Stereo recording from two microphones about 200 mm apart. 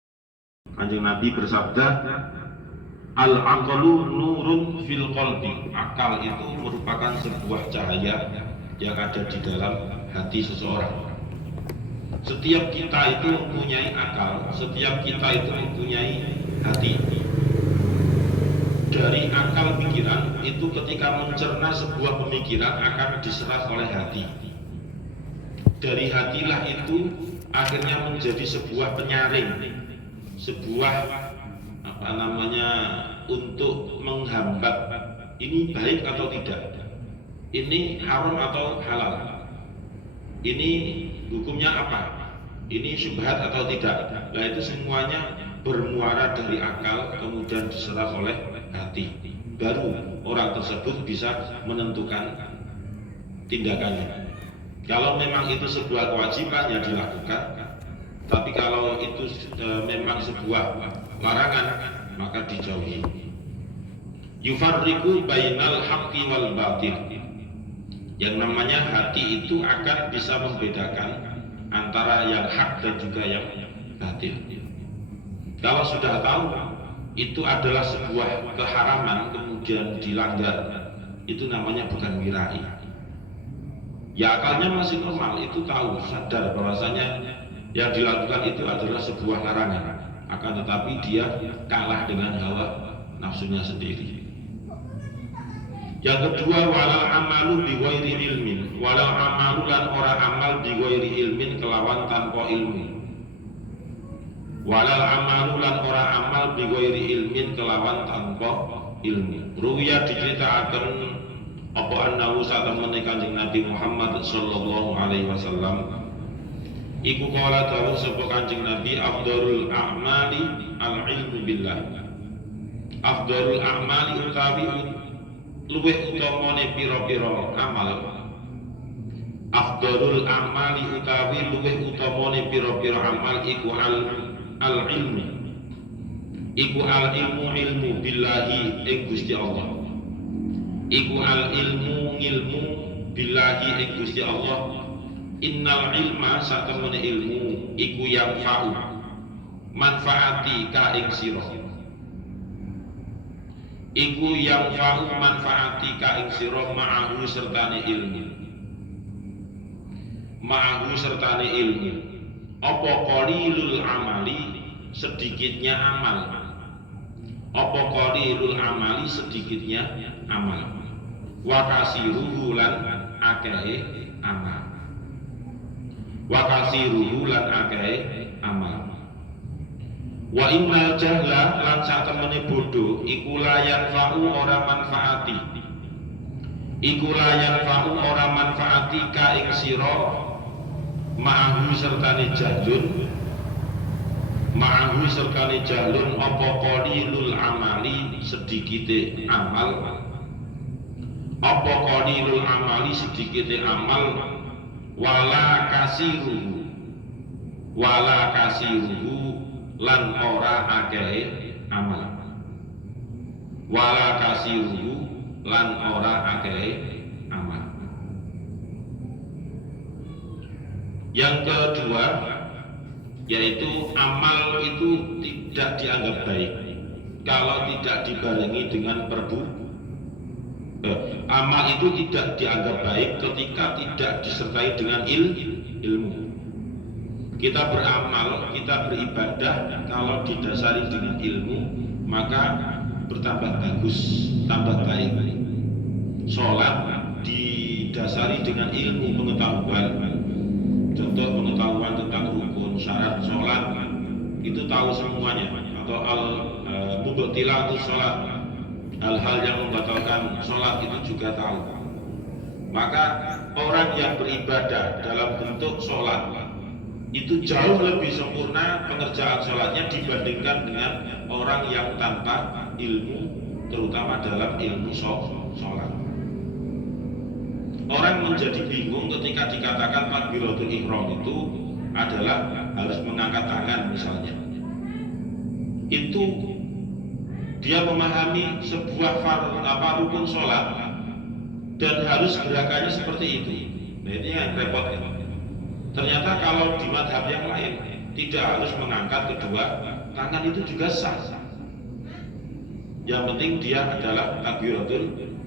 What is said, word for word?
Kanjeng Nabi bersabda, al-aqlu nurun fil qalbi. Akal itu merupakan sebuah cahaya yang ada di dalam hati seseorang. Setiap kita itu mempunyai akal, setiap kita itu mempunyai hati. Dari akal pikiran itu ketika mencerna sebuah pemikiran akan diserap oleh hati. Dari hatilah itu akhirnya menjadi sebuah penyaring, sebuah apa namanya untuk menghambat ini baik atau tidak, ini haram atau halal, ini hukumnya apa, ini syubhat atau tidak. Nah itu semuanya bermuara dari akal kemudian diserap oleh hati. Baru orang tersebut bisa menentukan tindakannya. Kalau memang itu sebuah kewajiban yang dilakukan, tapi kalau itu e, memang sebuah larangan maka dijauhi. Yufarriqu bainal haqqi wal batil. Yang namanya hati itu akan bisa membedakan antara yang hak dan juga yang batil. Kalau sudah tahu itu adalah sebuah keharaman kemudian dilanggar, itu namanya bukan wirai. Ya akalnya masih normal, itu tahu, sadar bahwasanya yang dilakukan itu adalah sebuah larangan, akan tetapi dia kalah dengan hawa nafsunya sendiri. Yang kedua, walal amalu bi ghairi ilmin. Walal amalu lan ora amal bi ghairi ilmin kelawan tanpa ilmu. Walal amalu lan ora amal bi ghairi ilmin kelawan tanpa ilmu. Ruwiya diceritakan apa annahu satamene Kanjeng Nabi Muhammad sallallahu alaihi wasallam iku kala dawuh sapa Kanjeng Nabi, afdhalul a'mali al-ilmu billah. Afdhalul a'mali utawi luwih utamane pira-pira amal. Afdhalul a'mali utawi luwih utamane pira-pira amal iku al-ilmu. Iku al-ilmu ilmu billahi ing Gusti Allah. Iku al-ilmu ilmu billahi ing Gusti Allah. Innal ilma satemene ilmu iku yang fa'u manfaati ka ing sira. iku yang fa'u manfaati ka ing sira ma'ahu sertane ilmu ma'ahu sertane ilmu apa qalilul amali sedikitnya amal apa qalilul amali sedikitnya amal wa kasiruhu lan akehe amal wa kasiruhu lan akehe amal wa innal jahla lan satemene bodoh iku layan fa'u ora manfaati iku layan fa'u ora manfaati ka ing sira ma'ahu sertane jahlun ma'ahu sertane jahlun apa qalilul amali sedikite amal apa qalilul amali sedikite amal wala kasiruhu wala kasiruhu lan ora akeh amal wala kasiruhu lan ora akeh amal. Yang kedua yaitu amal itu tidak dianggap baik kalau tidak dibarengi dengan perbu eh, amal itu tidak dianggap baik ketika tidak disertai dengan il, ilmu. Kita beramal, kita beribadah kalau didasari dengan ilmu maka bertambah bagus, tambah baik. Sholat didasari dengan ilmu pengetahuan, contoh pengetahuan tentang rukun, syarat sholat itu tahu semuanya, atau al mubtilatu sholat, hal-hal yang membatalkan sholat itu juga tahu. Maka orang yang beribadah dalam bentuk sholat itu jauh lebih sempurna pengerjaan sholatnya dibandingkan dengan orang yang tanpa ilmu, terutama dalam ilmu sholat. Orang menjadi bingung ketika dikatakan takbiratul ihram itu adalah harus mengangkat tangan misalnya. Itu dia memahami sebuah far, apa, rukun sholat dan harus gerakannya seperti itu. Nah, ini yang repot ya. Ternyata kalau di madhab yang lain tidak harus mengangkat kedua tangan, itu juga sah. Yang penting dia adalah takbiratul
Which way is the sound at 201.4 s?
65° right (ahead or behind).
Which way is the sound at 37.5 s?
65° right (ahead or behind).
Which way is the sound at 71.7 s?
65° right (ahead or behind).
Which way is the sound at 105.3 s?
65° right (ahead or behind).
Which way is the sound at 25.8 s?
65° right (ahead or behind).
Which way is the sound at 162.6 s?
65° right (ahead or behind).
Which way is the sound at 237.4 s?
65° right (ahead or behind).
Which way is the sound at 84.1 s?
65° right (ahead or behind).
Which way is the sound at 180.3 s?
65° right (ahead or behind).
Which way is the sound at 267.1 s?
65° right (ahead or behind).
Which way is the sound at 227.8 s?
65° right (ahead or behind).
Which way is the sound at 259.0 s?
65° right (ahead or behind).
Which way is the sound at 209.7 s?
65° right (ahead or behind).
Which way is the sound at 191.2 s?
65° right (ahead or behind).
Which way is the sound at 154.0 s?
65° right (ahead or behind).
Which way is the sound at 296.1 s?
65° right (ahead or behind).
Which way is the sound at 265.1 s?
65° right (ahead or behind).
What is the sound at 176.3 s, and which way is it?
A man's voice, 65° right (ahead or behind).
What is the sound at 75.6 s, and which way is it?
A man's voice, 65° right (ahead or behind).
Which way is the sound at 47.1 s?
65° right (ahead or behind).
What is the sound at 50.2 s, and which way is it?
A man's voice, 65° right (ahead or behind).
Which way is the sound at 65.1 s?
65° right (ahead or behind).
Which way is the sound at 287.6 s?
65° right (ahead or behind).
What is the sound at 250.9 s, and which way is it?
Music, 65° right (ahead or behind).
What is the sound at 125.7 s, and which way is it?
Mantra, 65° right (ahead or behind).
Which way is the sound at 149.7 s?
65° right (ahead or behind).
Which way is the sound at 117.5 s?
65° right (ahead or behind).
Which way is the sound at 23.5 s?
65° right (ahead or behind).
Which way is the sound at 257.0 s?
65° right (ahead or behind).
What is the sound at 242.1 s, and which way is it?
A man's voice, 65° right (ahead or behind).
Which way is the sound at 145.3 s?
65° right (ahead or behind).